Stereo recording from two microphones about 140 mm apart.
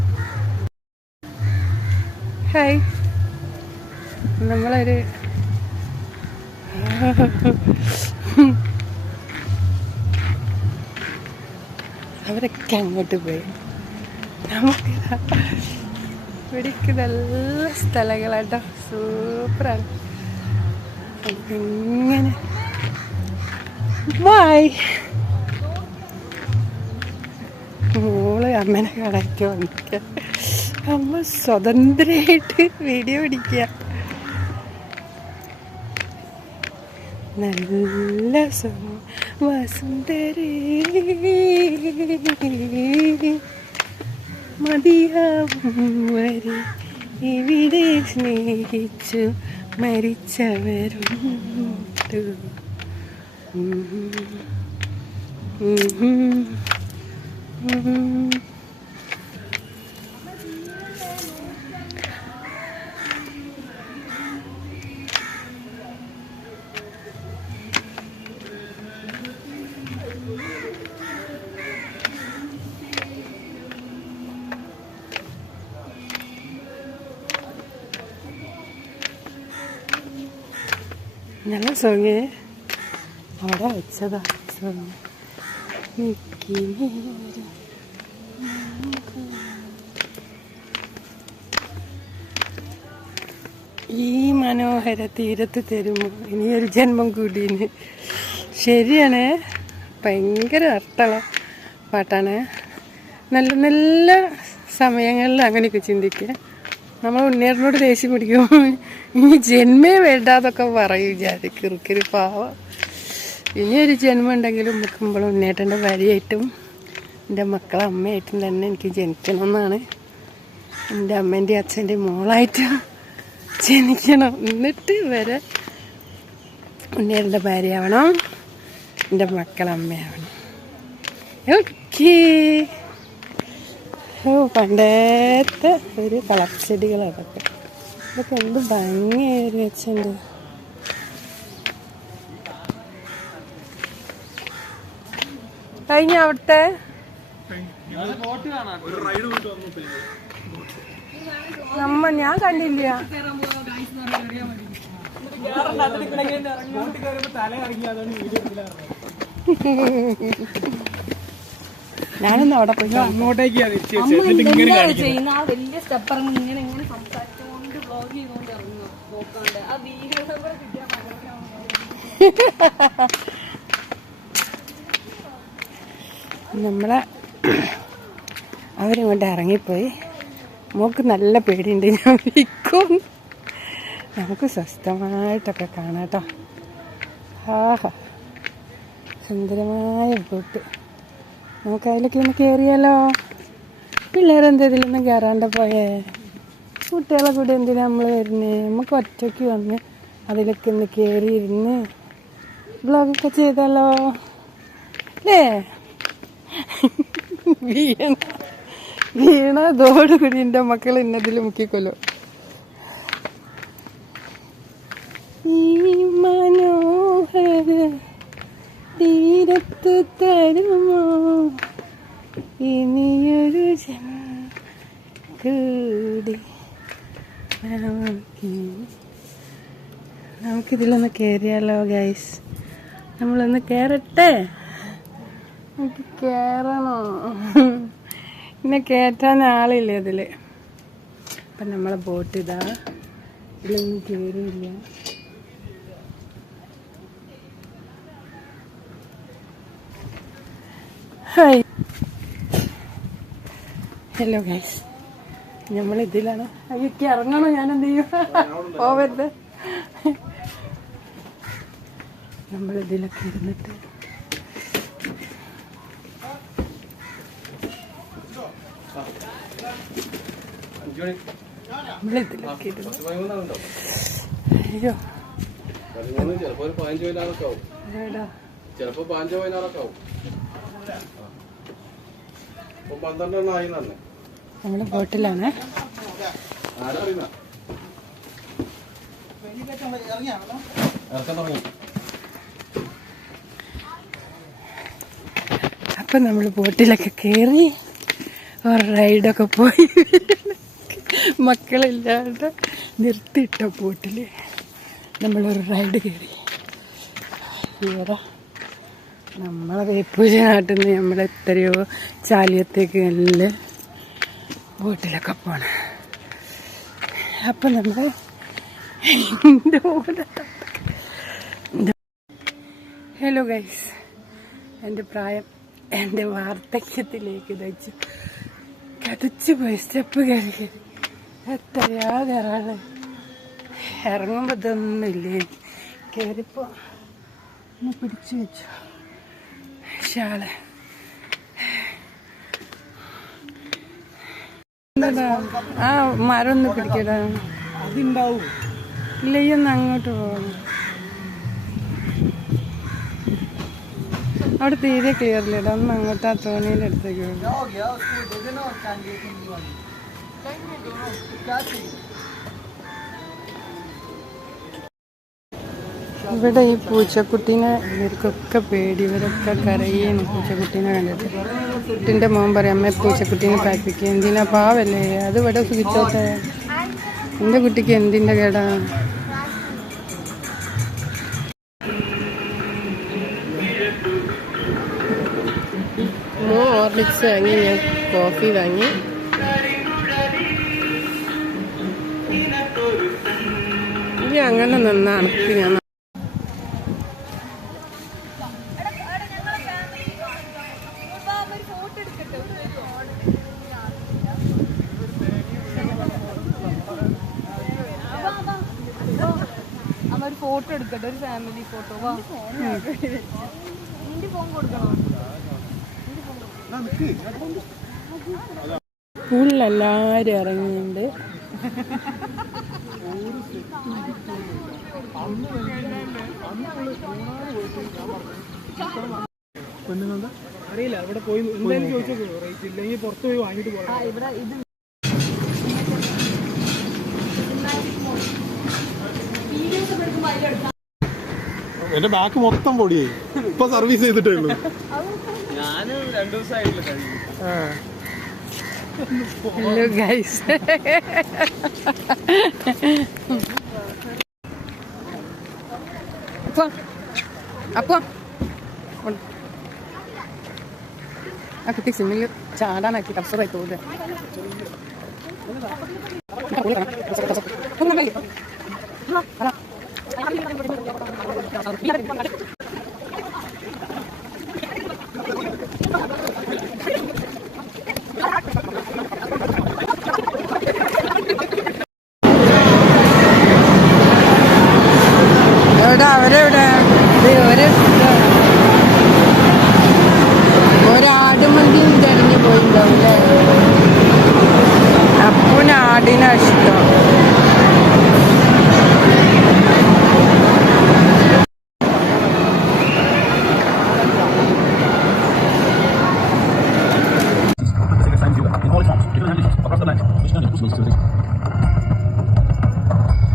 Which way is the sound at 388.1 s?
25° right (ahead or behind).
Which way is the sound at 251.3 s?
Centre (ahead or behind).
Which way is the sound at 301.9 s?
5° right (ahead or behind).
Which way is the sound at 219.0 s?
30° right (ahead or behind).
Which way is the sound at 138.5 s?
65° right (ahead or behind).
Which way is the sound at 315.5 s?
20° right (ahead or behind).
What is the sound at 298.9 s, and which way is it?
Speech, 10° right (ahead or behind).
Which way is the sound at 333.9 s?
15° right (ahead or behind).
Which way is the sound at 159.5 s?
75° right (ahead or behind).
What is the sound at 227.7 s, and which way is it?
Speech, 5° right (ahead or behind).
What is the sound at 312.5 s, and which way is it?
Speech, 10° right (ahead or behind).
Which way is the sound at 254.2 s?
25° right (ahead or behind).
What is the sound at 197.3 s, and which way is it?
Speech, 35° right (ahead or behind).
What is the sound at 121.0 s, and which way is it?
Speech, 15° right (ahead or behind).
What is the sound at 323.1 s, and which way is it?
Speech, 10° right (ahead or behind).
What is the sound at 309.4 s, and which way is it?
Speech, 25° right (ahead or behind).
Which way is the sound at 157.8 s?
70° left (ahead or behind).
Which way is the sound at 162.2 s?
55° right (ahead or behind).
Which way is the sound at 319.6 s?
10° left (ahead or behind).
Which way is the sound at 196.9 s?
25° right (ahead or behind).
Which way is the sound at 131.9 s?
10° right (ahead or behind).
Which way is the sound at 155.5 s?
35° left (ahead or behind).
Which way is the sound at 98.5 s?
10° right (ahead or behind).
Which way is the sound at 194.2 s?
45° right (ahead or behind).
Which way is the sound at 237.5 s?
15° right (ahead or behind).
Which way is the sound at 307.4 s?
40° right (ahead or behind).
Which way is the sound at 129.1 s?
5° right (ahead or behind).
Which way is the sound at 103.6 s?
10° right (ahead or behind).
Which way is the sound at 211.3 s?
30° right (ahead or behind).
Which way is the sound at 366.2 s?
15° right (ahead or behind).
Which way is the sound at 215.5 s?
30° right (ahead or behind).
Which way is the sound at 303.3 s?
10° right (ahead or behind).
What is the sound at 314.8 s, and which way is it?
Speech, 25° right (ahead or behind).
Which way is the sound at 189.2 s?
30° right (ahead or behind).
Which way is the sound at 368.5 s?
5° right (ahead or behind).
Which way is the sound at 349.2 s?
15° right (ahead or behind).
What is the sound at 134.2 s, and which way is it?
Speech, 40° right (ahead or behind).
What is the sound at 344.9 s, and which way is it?
Speech, 15° right (ahead or behind).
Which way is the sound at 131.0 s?
70° left (ahead or behind).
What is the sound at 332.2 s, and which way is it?
Speech, 25° right (ahead or behind).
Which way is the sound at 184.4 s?
20° right (ahead or behind).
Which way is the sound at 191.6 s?
30° right (ahead or behind).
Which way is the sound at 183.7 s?
10° right (ahead or behind).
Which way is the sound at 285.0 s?
35° right (ahead or behind).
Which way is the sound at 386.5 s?
35° right (ahead or behind).